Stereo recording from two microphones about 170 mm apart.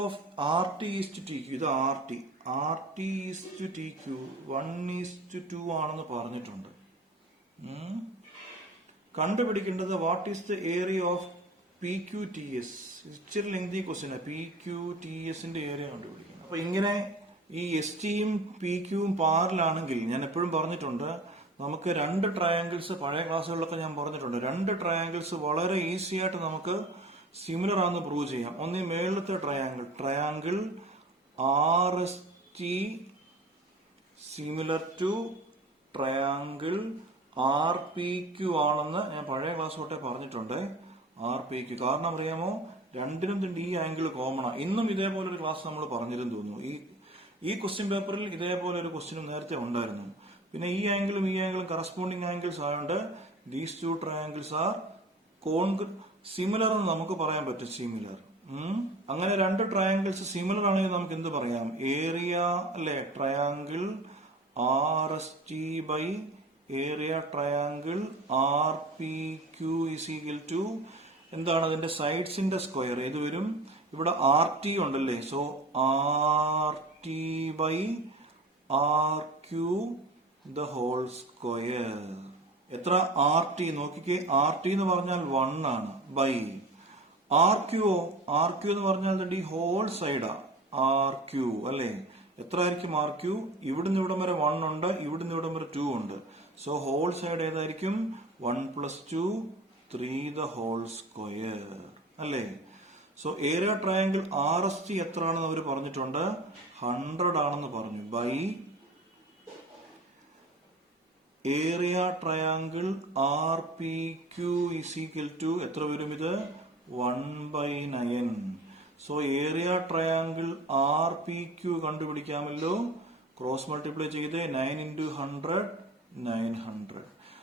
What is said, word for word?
of R T is to T Q. ഇത് R T. R T is to T Q. one is to two ആണെന്ന് പറഞ്ഞിട്ടുണ്ട്. കണ്ടുപിടിക്കേണ്ടത് what is the area of P Q T S. ഇച്ചിരി lengthy question. P Q T എസിന്റെ area കണ്ടുപിടിക്കണം. അപ്പൊ ഇങ്ങനെ ഈ എസ് ടിയും പി ക്യൂവും പാരലാണെങ്കിൽ ഞാൻ എപ്പോഴും പറഞ്ഞിട്ടുണ്ട്, നമുക്ക് രണ്ട് ട്രയാങ്കിൾസ് പഴയ ക്ലാസ്സുകളിലൊക്കെ ഞാൻ പറഞ്ഞിട്ടുണ്ട്, രണ്ട് ട്രയാങ്കിൾസ് വളരെ ഈസി ആയിട്ട് നമുക്ക് സിമിലർ ആണെന്ന് പ്രൂവ് ചെയ്യാം. ഒന്ന് ഈ മേളത്തെ triangle triangle are S T similar to triangle are P Q ആണെന്ന് ഞാൻ പഴയ ക്ലാസ് തൊട്ടേ പറഞ്ഞിട്ടുണ്ട്. ആർ പി ക്യു കാരണം അറിയാമോ, രണ്ടിനും ഈ ആംഗിൾ കോമൺ ആണ്. ഇന്നും ഇതേപോലെ ഒരു ക്ലാസ് നമ്മൾ പറഞ്ഞിരുന്നു തോന്നുന്നു. ഈ ഈ ക്വസ്റ്റ്യൻ പേപ്പറിൽ ഇതേപോലെ ഒരു ക്വസ്റ്റ്യനും നേരത്തെ ഉണ്ടായിരുന്നു. പിന്നെ ഈ ആംഗിളും ഈ ആംഗിളും കറസ്പോണ്ടിങ് ആംഗിൾസ് ആയതുകൊണ്ട് ദീസ് ടു ട്രയാംഗിൾസ് ആർ കോൺഗ്ര സിമിലർ എന്ന് നമുക്ക് പറയാൻ പറ്റും. സിമിലർ. അങ്ങനെ രണ്ട് ട്രയാംഗിൾസ് സിമിലർ ആണെങ്കിൽ നമുക്ക് എന്ത് പറയാം? ഏരിയ അല്ലെ triangle R S T by area triangle R P Q is equal to എന്താണ് അതിന്റെ സൈഡ്സിന്റെ സ്ക്വയർ. ഇത് വരും ഇവിടെ ആർ ടി ഉണ്ടല്ലേ, so R T by R Q the whole square. എത്ര? ആർ ടി നോക്കിക്കേ. ആർ ടി എന്ന് പറഞ്ഞാൽ വൺ ആണ്. By R Q R Q എന്ന് പറഞ്ഞാൽ ഈ ഹോൾ സൈഡാ ആർ ക്യു അല്ലെ. എത്ര ആയിരിക്കും ആർ ക്യു? ഇവിടുന്ന് ഇവിടം വരെ വൺ ഉണ്ട്, ഇവിടുന്ന് ഇവിടം വരെ ടു ഉണ്ട്. സോ ഹോൾ സൈഡ് ഏതായിരിക്കും? One plus two three the whole square അല്ലേ. So area triangle are S T എത്രയാണെന്ന് അവർ പറഞ്ഞിട്ടുണ്ട്? ഹൺഡ്രഡ് ആണെന്ന് പറഞ്ഞു. By area triangle are P Q is equal to എത്ര വരും? ഇത് one by nine. So area triangle are P Q കണ്ടുപിടിക്കാമല്ലോ. Cross multiply ചെയ്ത് nine into hundred nine hundred.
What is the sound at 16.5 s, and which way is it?
Speech, 25° right (ahead or behind).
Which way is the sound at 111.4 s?
40° right (ahead or behind).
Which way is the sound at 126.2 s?
35° right (ahead or behind).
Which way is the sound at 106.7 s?
40° right (ahead or behind).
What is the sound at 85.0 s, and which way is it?
A man's voice, 40° right (ahead or behind).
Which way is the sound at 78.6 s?
35° right (ahead or behind).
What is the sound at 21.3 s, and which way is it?
Speech, 40° right (ahead or behind).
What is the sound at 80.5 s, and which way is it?
Speech, 35° right (ahead or behind).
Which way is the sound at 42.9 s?
40° right (ahead or behind).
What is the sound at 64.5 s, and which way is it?
Speech, 40° right (ahead or behind).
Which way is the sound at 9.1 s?
40° right (ahead or behind).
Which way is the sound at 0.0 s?
30° right (ahead or behind).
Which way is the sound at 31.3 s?
40° right (ahead or behind).